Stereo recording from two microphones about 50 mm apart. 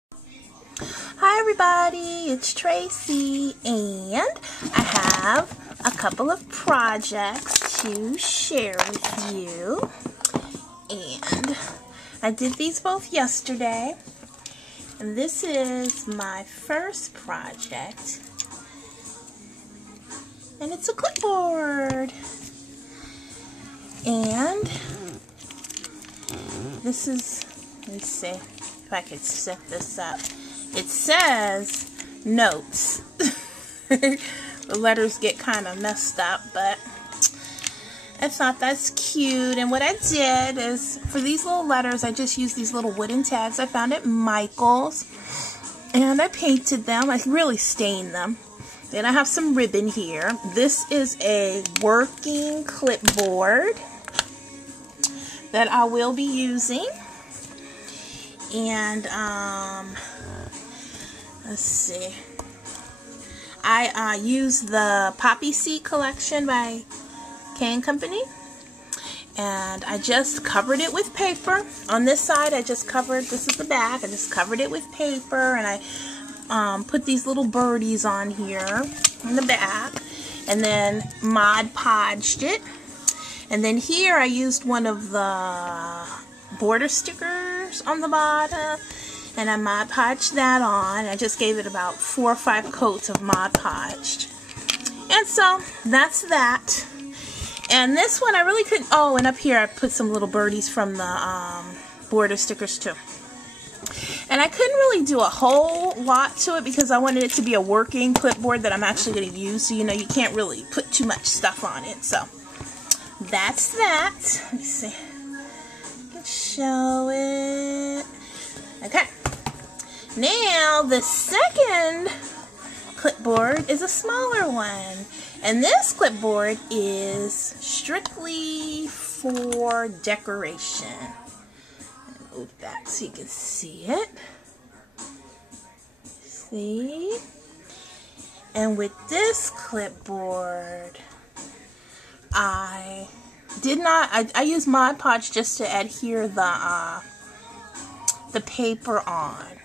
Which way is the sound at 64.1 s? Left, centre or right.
Centre.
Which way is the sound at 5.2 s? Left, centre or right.
Centre.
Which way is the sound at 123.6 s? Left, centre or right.
Centre.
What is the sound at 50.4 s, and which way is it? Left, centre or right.
Speech, right.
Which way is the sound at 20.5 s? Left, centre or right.
Centre.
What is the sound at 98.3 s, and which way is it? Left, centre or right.
A woman's voice, centre.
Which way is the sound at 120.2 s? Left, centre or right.
Centre.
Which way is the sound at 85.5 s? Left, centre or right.
Centre.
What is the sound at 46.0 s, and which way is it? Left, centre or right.
A woman's voice, right.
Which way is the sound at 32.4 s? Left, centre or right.
Centre.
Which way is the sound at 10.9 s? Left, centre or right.
Centre.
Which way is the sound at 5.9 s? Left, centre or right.
Centre.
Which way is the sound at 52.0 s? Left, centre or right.
Centre.